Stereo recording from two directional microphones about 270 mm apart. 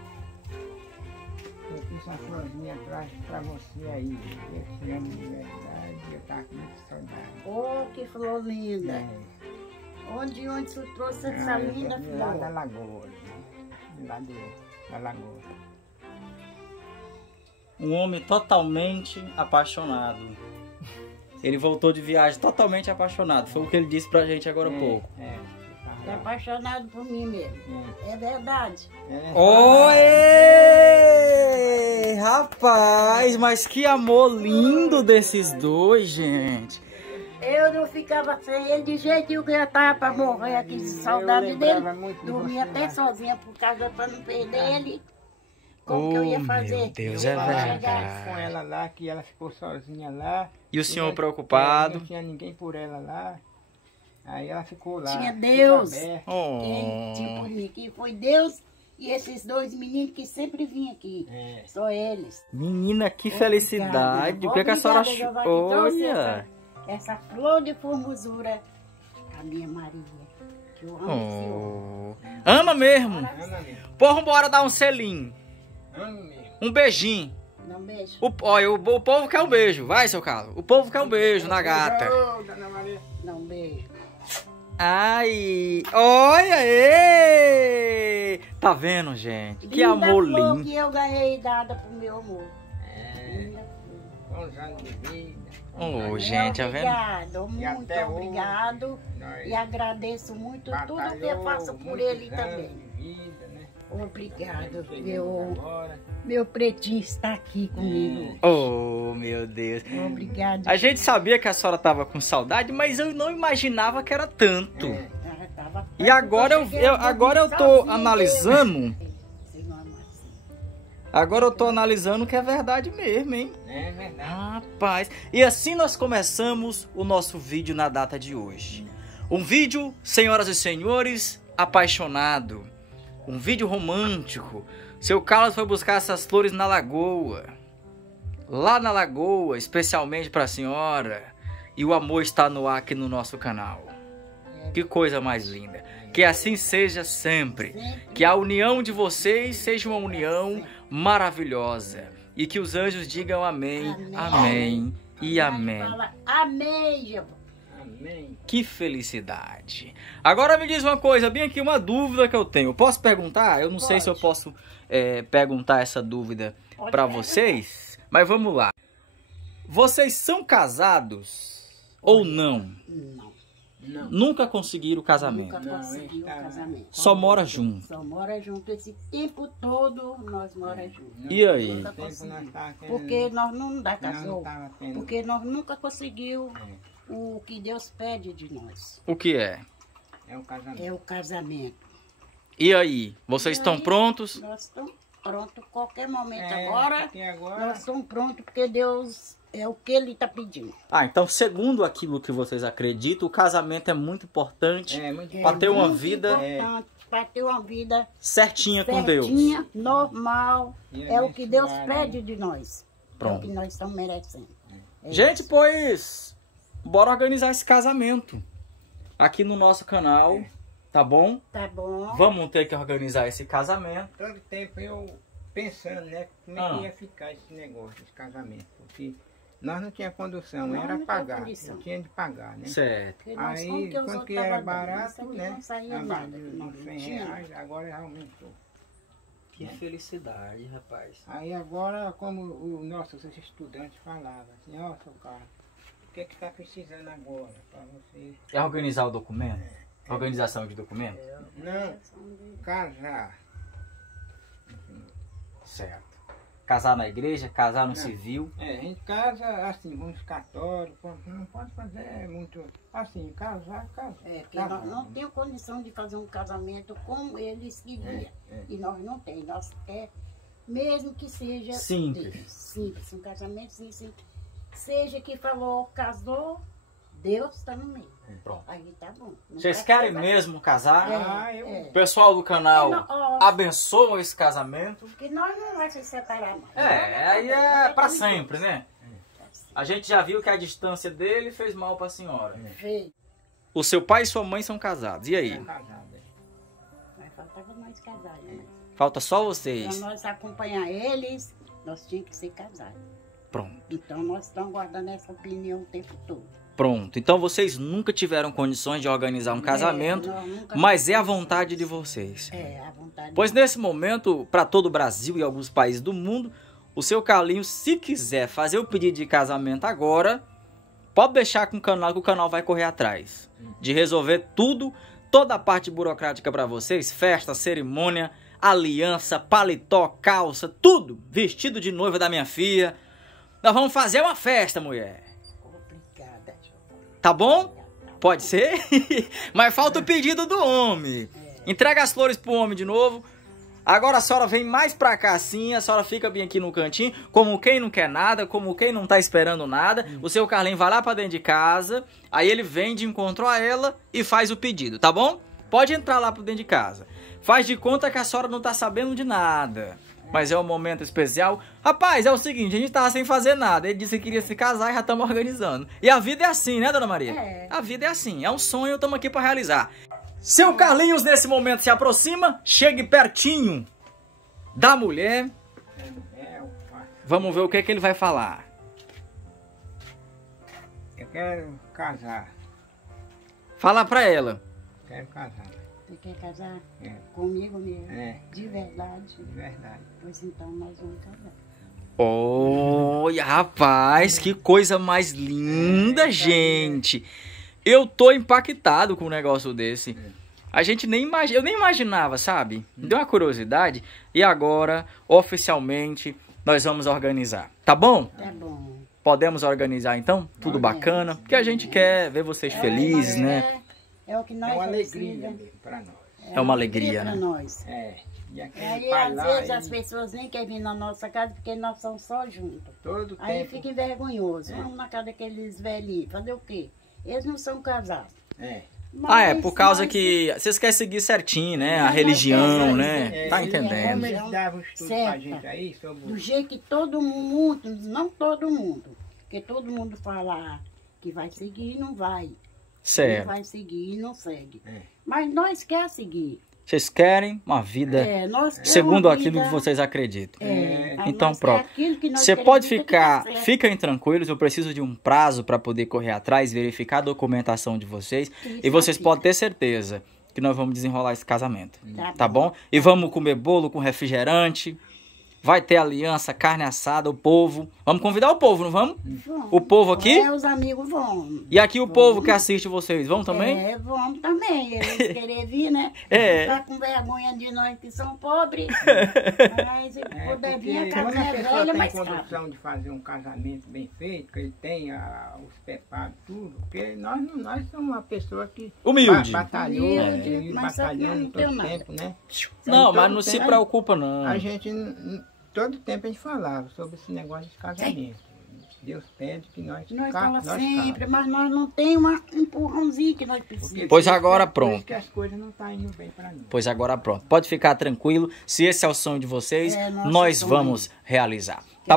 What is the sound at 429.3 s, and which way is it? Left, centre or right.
Speech, centre.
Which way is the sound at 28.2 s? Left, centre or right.
Centre.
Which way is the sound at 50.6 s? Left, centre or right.
Centre.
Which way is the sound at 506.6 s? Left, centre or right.
Centre.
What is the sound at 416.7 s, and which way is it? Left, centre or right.
Speech, centre.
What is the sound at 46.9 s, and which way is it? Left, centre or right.
Speech, centre.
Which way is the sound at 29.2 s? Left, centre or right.
Left.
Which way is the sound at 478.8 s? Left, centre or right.
Centre.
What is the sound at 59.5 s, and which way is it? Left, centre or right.
Speech, centre.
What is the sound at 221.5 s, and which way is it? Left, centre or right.
A woman's voice, centre.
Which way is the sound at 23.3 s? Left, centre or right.
Left.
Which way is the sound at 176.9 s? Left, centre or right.
Right.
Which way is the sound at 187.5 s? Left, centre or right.
Centre.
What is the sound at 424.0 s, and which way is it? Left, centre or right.
Speech, left.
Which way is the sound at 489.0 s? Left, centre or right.
Centre.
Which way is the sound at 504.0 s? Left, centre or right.
Centre.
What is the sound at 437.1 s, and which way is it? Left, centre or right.
Speech, centre.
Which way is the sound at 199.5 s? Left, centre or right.
Left.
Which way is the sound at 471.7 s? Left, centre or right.
Centre.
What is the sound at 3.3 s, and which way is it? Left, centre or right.
Speech, centre.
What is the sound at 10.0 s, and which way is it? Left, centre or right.
Speech, centre.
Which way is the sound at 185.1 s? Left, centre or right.
Left.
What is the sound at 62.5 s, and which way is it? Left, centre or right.
Speech, centre.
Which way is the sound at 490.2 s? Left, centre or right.
Left.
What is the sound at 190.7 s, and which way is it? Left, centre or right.
Speech, centre.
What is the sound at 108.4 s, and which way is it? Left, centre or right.
Speech, centre.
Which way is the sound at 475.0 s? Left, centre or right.
Centre.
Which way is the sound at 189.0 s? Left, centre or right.
Centre.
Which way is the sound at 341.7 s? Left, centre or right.
Centre.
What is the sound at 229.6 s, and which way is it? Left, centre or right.
Speech, centre.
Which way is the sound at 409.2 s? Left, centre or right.
Centre.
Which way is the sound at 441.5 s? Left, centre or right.
Centre.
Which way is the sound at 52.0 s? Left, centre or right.
Centre.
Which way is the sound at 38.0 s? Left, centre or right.
Centre.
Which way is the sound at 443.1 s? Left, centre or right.
Centre.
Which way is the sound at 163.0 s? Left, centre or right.
Centre.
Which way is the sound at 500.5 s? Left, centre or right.
Left.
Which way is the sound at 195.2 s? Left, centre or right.
Centre.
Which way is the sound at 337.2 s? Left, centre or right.
Centre.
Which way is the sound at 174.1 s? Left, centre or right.
Right.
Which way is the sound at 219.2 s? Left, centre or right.
Left.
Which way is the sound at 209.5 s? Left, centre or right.
Centre.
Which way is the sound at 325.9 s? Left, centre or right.
Centre.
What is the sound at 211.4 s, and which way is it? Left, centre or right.
A woman's voice, centre.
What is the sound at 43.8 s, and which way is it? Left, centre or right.
Speech, left.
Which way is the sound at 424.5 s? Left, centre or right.
Centre.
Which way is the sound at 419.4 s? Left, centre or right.
Centre.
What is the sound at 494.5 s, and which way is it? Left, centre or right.
Speech, centre.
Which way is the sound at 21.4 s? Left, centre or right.
Left.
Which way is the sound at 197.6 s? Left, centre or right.
Centre.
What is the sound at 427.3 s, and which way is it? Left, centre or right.
Speech, centre.